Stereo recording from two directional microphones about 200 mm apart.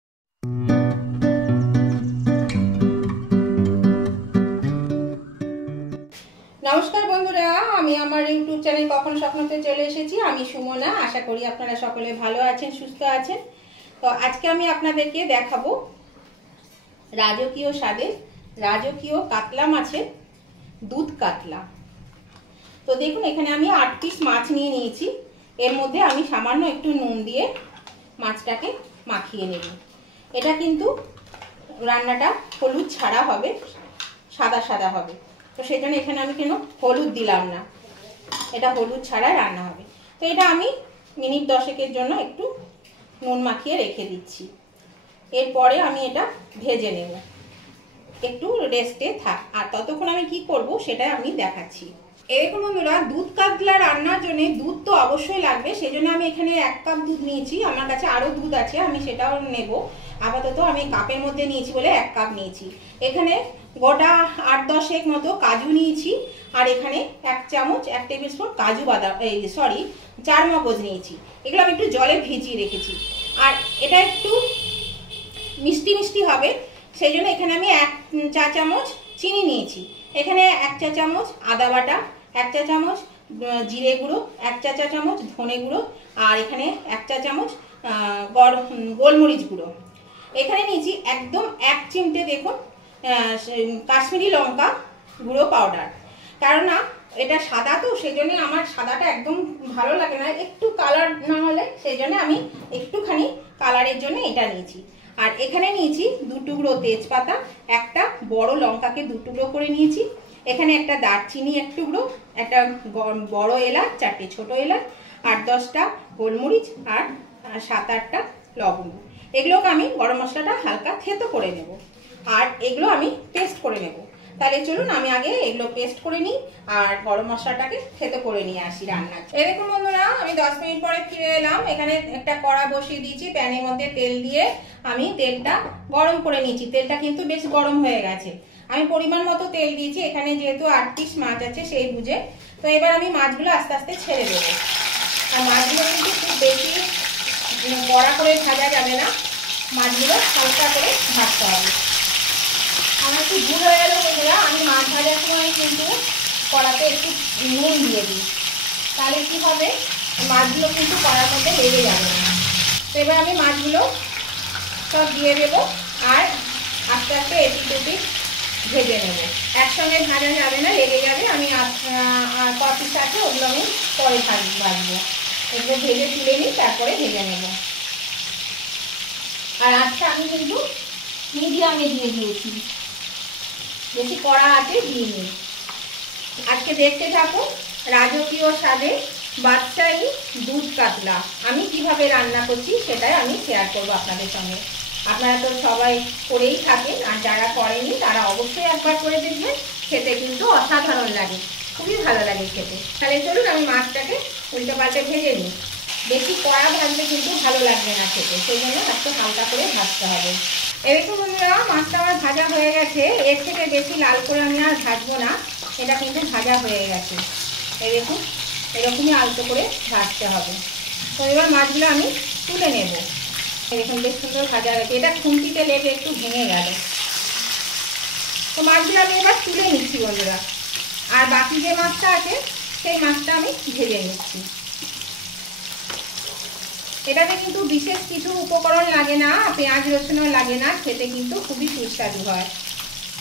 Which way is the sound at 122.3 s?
30° right (ahead or behind).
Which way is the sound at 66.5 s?
35° right (ahead or behind).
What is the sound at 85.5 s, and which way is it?
A woman's voice, 35° right (ahead or behind).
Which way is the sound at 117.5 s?
35° right (ahead or behind).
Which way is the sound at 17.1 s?
30° right (ahead or behind).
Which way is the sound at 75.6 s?
35° right (ahead or behind).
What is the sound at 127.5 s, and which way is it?
A woman's voice, 25° right (ahead or behind).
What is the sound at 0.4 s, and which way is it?
Music, centre (ahead or behind).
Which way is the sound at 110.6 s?
35° right (ahead or behind).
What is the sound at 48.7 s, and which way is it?
A woman's voice, 35° right (ahead or behind).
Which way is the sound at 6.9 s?
20° right (ahead or behind).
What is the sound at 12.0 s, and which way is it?
A woman's voice, 30° right (ahead or behind).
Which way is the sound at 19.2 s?
30° right (ahead or behind).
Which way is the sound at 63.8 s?
40° right (ahead or behind).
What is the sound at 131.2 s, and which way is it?
A woman's voice, 50° right (ahead or behind).